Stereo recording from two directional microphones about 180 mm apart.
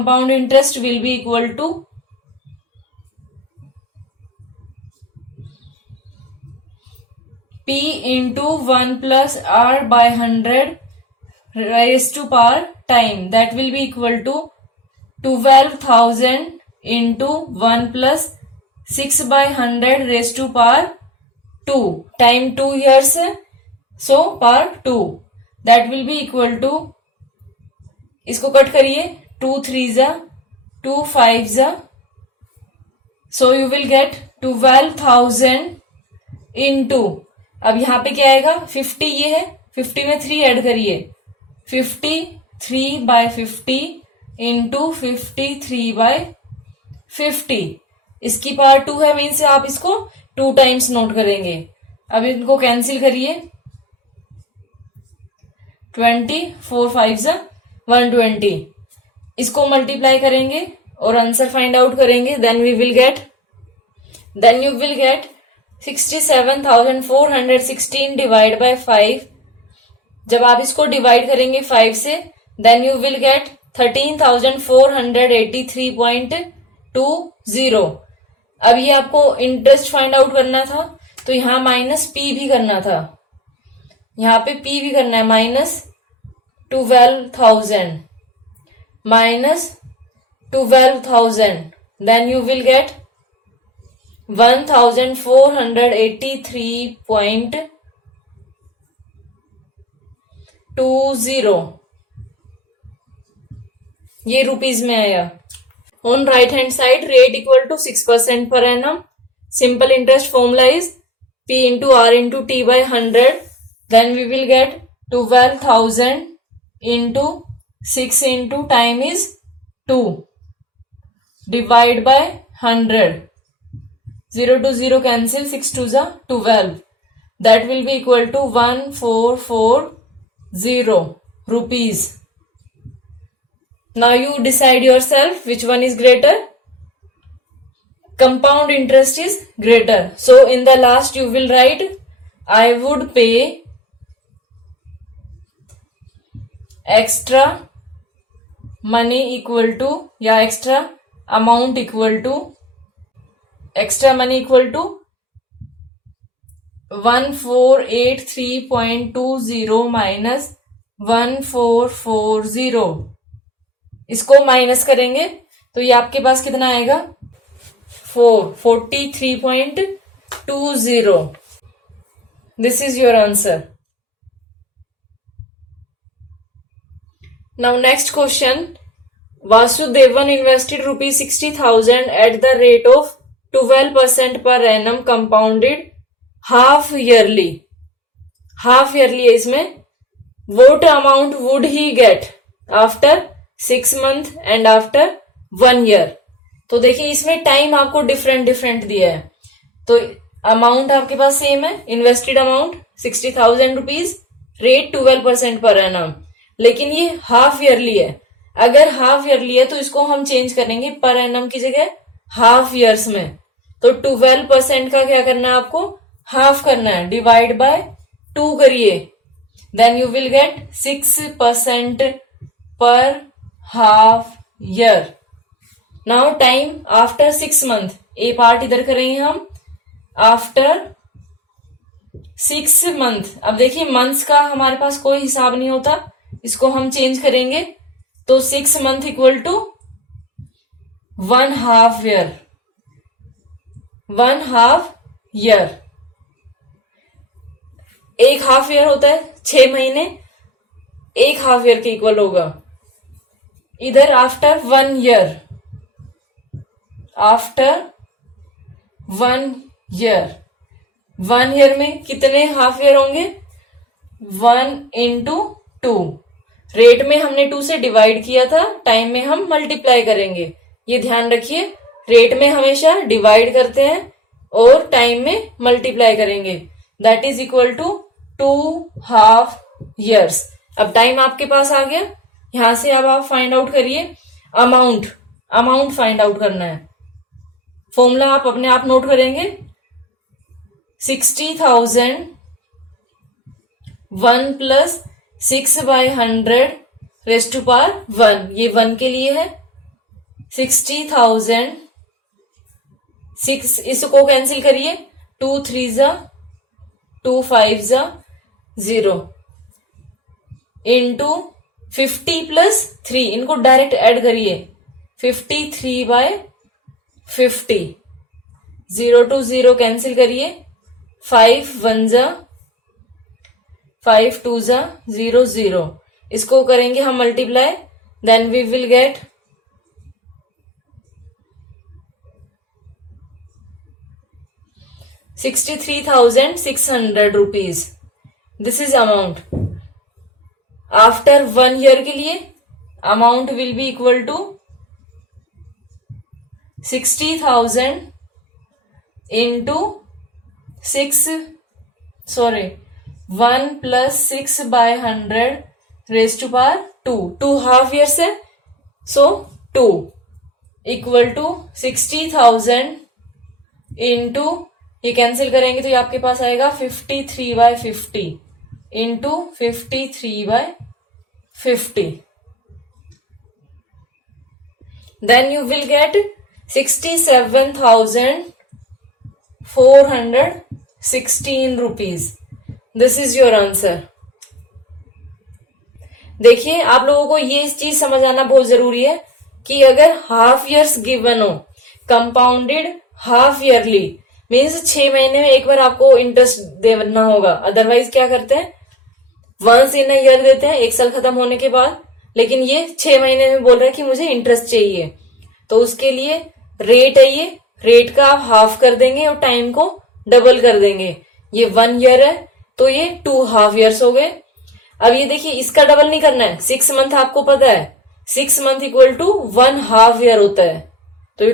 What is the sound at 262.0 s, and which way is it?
A woman's voice, 40° left (ahead or behind).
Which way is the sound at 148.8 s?
25° left (ahead or behind).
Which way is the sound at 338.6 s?
40° left (ahead or behind).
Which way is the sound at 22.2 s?
40° left (ahead or behind).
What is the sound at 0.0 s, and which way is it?
A woman's voice, 35° left (ahead or behind).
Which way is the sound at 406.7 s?
45° left (ahead or behind).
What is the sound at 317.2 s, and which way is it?
A woman's voice, 35° left (ahead or behind).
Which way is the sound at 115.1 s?
25° left (ahead or behind).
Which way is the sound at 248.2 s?
40° left (ahead or behind).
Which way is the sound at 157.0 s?
25° left (ahead or behind).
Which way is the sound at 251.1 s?
45° left (ahead or behind).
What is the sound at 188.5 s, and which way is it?
A woman's voice, 40° left (ahead or behind).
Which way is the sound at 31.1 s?
35° left (ahead or behind).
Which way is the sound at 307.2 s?
35° left (ahead or behind).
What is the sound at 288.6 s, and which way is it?
Speech, 35° left (ahead or behind).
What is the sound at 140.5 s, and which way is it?
A woman's voice, 40° left (ahead or behind).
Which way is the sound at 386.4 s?
45° left (ahead or behind).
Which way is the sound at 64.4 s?
35° left (ahead or behind).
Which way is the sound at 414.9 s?
40° left (ahead or behind).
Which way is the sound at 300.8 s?
35° left (ahead or behind).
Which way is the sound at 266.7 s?
35° left (ahead or behind).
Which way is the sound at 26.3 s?
35° left (ahead or behind).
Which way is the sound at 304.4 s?
40° left (ahead or behind).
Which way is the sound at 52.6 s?
35° left (ahead or behind).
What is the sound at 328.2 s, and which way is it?
Speech, 40° left (ahead or behind).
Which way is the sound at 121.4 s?
30° left (ahead or behind).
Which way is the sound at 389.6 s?
45° left (ahead or behind).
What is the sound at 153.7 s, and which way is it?
Speech, 30° left (ahead or behind).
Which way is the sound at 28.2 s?
40° left (ahead or behind).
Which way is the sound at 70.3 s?
35° left (ahead or behind).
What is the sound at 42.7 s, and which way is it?
A woman's voice, 35° left (ahead or behind).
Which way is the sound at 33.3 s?
35° left (ahead or behind).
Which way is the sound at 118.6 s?
30° left (ahead or behind).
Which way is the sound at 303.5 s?
35° left (ahead or behind).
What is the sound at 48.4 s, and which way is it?
A woman's voice, 35° left (ahead or behind).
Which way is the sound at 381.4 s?
30° left (ahead or behind).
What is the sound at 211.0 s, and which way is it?
Speech, 35° left (ahead or behind).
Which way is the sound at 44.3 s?
35° left (ahead or behind).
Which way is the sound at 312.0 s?
35° left (ahead or behind).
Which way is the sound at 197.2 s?
45° left (ahead or behind).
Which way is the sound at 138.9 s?
35° left (ahead or behind).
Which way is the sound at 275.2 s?
35° left (ahead or behind).